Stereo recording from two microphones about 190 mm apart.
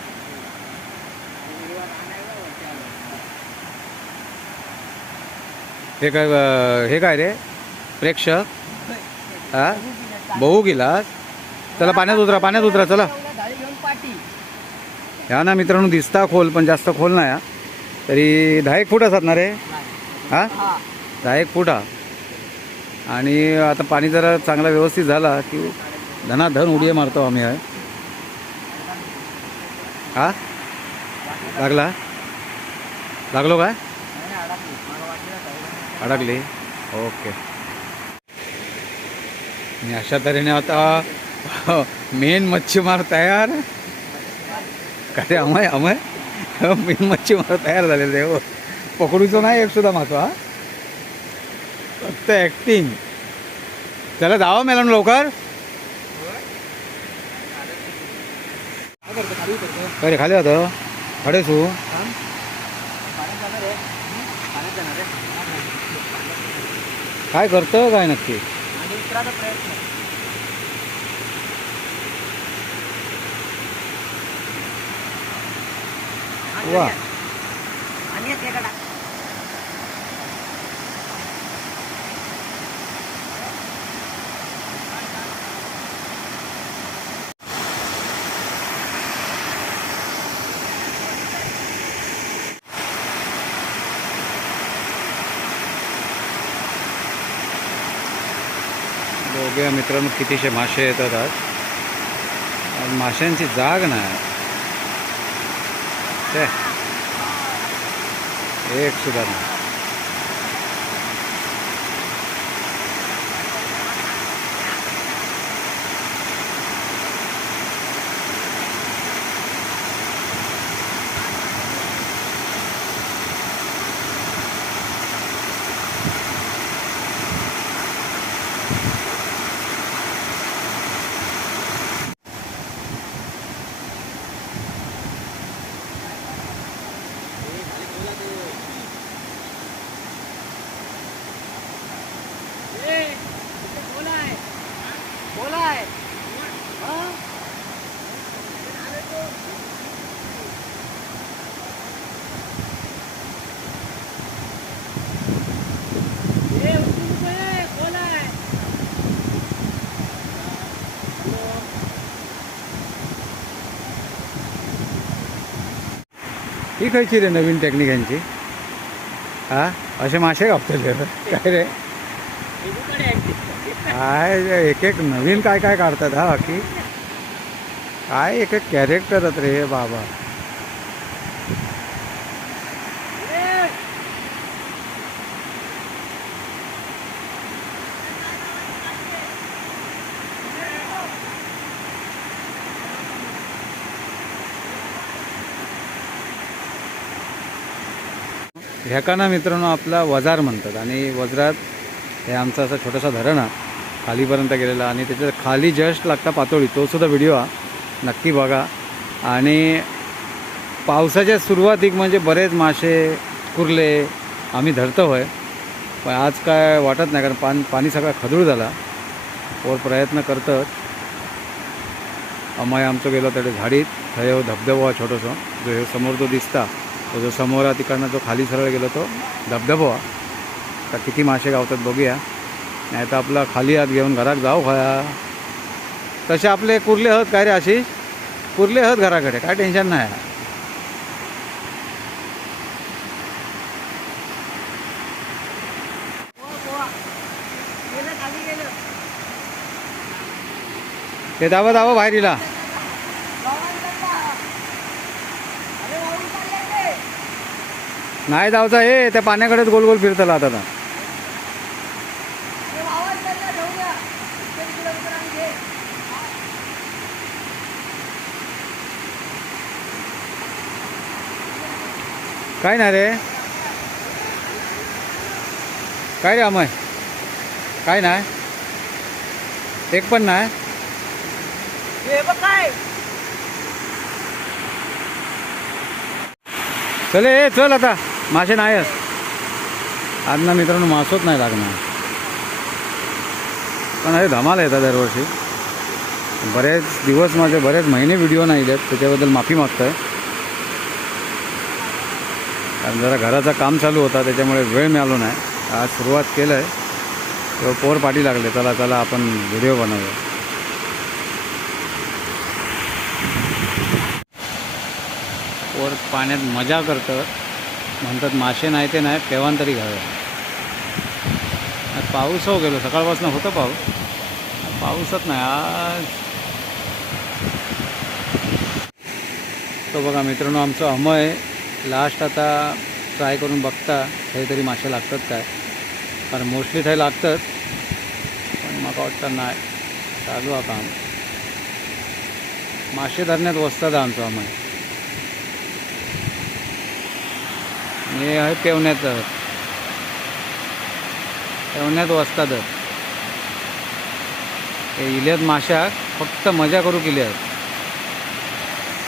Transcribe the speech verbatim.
हे काय हे काय रे प्रेक्षक हा बहु गिलास. चला पाण्यात उतरा पाण्यात उतरा चला. ह्या ना मित्रांनो दिसता खोल पण जास्त खोल नाही. तरी दहा एक फूट असतात ना रे. हा दहा एक फूट हा. आणि आता पाणी जरा चांगला व्यवस्थित झाला की धनाधन उडी मारतो आम्ही. आहे हा लागला लागलो काय अडकली. ओके. आणि अशा तऱ्हेने आता मेन मच्छीमार तयार. काय अमय अमय मेन मच्छीमार तयार झालेलं आहे. पकडूचं नाही एक सुद्धा मातो. हा फक्त ॲक्टिंग. चला जावं मेला लवकर. अरे खाली होतं खडेसू. काय करतं काय नक्की. वा बघूया मित्रांनो कितीशे मासे येतात आज. माशांची जाग नाही एक सुद्धा नाही. ही खायची रे नवीन टेक्निक यांची. हा असे मासे कापतले काय रे. काय एक एक नवीन काय काय काढतात. हा की काय एक एक कॅरेक्टर आहेत रे बाबा. ह्याकाना मित्रांनो आपला वजार म्हणतात आणि वजरात हे आमचा असा छोटासा धरण हा खालीपर्यंत गेलेला आणि त्याच्या खाली जस्ट लागता पातोळी, तो सुद्धा व्हिडिओ हा नक्की बघा. आणि पावसाच्या सुरुवातीक म्हणजे बरेच मासे कुर्ले आम्ही धरतो होय, पण आज काय वाटत नाही कारण पान पाणी सगळा खदूळ झाला. और प्रयत्न करतात अमाय आमचं गेलो त्या झाडीत थंय धबधबो हा छोटोसो जो हे समोर तो दिसता तो जो समोर हा तिकडनं जो खाली सरळ गेलो तो धबधबो हा. आता किती मासे गावतात बघूया, नाही तर आपला खाली हात घेऊन घरात जाऊ खया. तसे आपले कुर्ले आहात काय रे आशिष, कुर्ले आहात घराकडे, काय टेन्शन नाही. ते दावा दावा बाहेरीला नाही जाऊचा, हे त्या पाण्याकडेच गोल गोल फिरतला आता. काय ना रे, काय रे अमय, काय नाही, एक पण नाही. चले ए चल आता, मासे नाहीच आज ना मित्रांनो, मासोच नाही लागणार. पण अरे धमाल येतात दरवर्षी. बरेच दिवस माझे बरेच महिने व्हिडिओ नाही आहेत, त्याच्याबद्दल माफी मागतो आहे. कारण जरा घराचं काम चालू होता त्याच्यामुळे वेळ मिळालो नाही. आज सुरुवात केलं आहे तेव्हा पोर पाठी लागले, चला चला आपण व्हिडिओ बनवूया. पोर पाण्यात मजा करतात, म्हणतात मासे नाही ते नाही केव्हा तरी घालूया. पाऊस हो गेलो, सकाळपासून होतं पाऊस, पाऊसच नाही आज. तो बघा मित्रांनो आमचं अमय लास्ट आता ट्राय करून बघता काहीतरी मासे लागतात काय, कारण मोस्टली थंय लागतात पण मला वाटतं नाही. चालू हा काम, मासे धरण्यात वसतात आमचं अमय. हे आहे पेवण्याचं, पेवण्यात वसतात. हे इल्यात माशाक फक्त मजा करू केली आहेत.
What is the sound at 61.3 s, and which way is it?
Speech, 15° left (ahead or behind).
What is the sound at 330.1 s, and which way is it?
Speech, centre (ahead or behind).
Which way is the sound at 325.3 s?
Centre (ahead or behind).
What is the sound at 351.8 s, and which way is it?
Speech, 5° right (ahead or behind).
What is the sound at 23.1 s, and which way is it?
Speech, 5° left (ahead or behind).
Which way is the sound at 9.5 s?
5° left (ahead or behind).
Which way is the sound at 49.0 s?
10° left (ahead or behind).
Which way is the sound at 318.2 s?
Centre (ahead or behind).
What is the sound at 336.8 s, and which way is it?
Speech, 5° right (ahead or behind).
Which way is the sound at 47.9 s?
Centre (ahead or behind).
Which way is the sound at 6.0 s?
5° right (ahead or behind).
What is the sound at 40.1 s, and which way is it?
Speech, centre (ahead or behind).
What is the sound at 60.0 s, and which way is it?
Speech, 5° left (ahead or behind).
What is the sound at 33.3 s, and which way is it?
Speech, centre (ahead or behind).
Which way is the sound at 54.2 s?
Centre (ahead or behind).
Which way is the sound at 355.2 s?
5° right (ahead or behind).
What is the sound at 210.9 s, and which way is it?
Speech, 5° right (ahead or behind).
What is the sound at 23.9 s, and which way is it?
Speech, 5° left (ahead or behind).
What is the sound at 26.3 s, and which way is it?
Speech, 20° left (ahead or behind).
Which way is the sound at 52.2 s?
Centre (ahead or behind).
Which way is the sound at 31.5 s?
10° right (ahead or behind).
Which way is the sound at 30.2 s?
5° left (ahead or behind).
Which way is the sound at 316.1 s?
Centre (ahead or behind).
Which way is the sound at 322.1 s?
Centre (ahead or behind).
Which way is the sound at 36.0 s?
5° right (ahead or behind).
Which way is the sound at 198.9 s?
5° right (ahead or behind).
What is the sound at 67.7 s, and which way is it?
Speech, 25° left (ahead or behind).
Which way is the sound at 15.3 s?
5° left (ahead or behind).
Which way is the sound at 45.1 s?
5° left (ahead or behind).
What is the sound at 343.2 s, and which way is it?
Speech, centre (ahead or behind).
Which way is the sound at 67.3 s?
10° left (ahead or behind).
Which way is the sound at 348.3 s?
Centre (ahead or behind).